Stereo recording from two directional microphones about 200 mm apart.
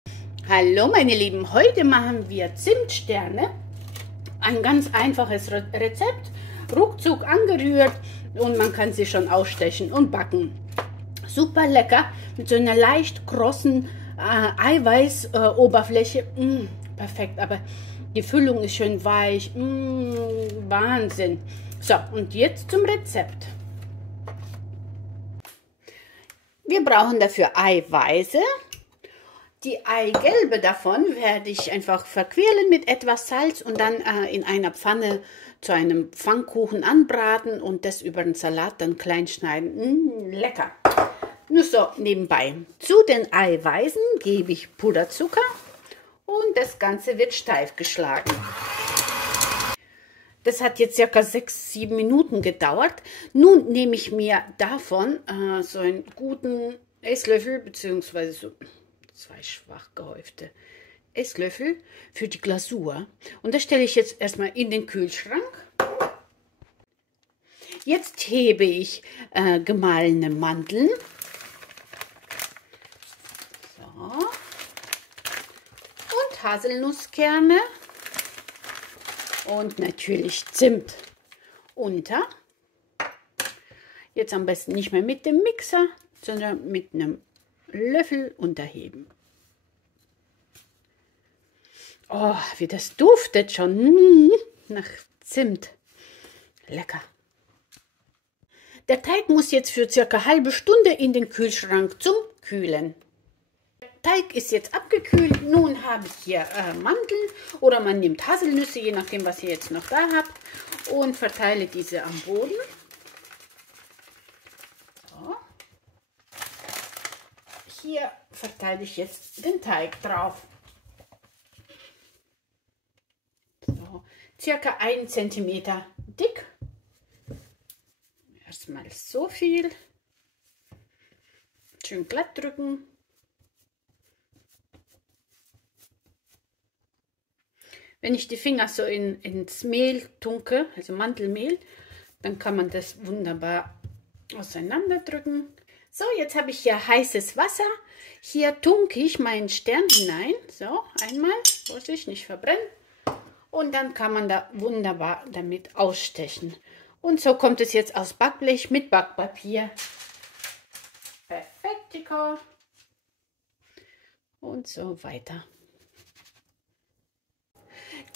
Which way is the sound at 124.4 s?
45° left (ahead or behind).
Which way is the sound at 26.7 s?
25° left (ahead or behind).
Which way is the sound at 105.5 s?
45° left (ahead or behind).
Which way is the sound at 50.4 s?
40° left (ahead or behind).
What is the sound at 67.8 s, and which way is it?
A woman's voice, 45° left (ahead or behind).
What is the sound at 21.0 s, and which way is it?
Speech, 40° left (ahead or behind).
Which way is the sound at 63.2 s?
40° left (ahead or behind).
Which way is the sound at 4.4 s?
40° left (ahead or behind).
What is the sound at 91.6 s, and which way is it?
Speech, 35° left (ahead or behind).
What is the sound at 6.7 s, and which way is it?
Speech, 30° left (ahead or behind).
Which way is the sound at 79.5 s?
40° left (ahead or behind).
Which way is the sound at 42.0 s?
45° left (ahead or behind).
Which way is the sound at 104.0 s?
40° left (ahead or behind).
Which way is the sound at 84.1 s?
40° left (ahead or behind).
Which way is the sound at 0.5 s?
40° left (ahead or behind).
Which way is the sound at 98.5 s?
40° left (ahead or behind).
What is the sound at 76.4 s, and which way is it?
Speech, 50° left (ahead or behind).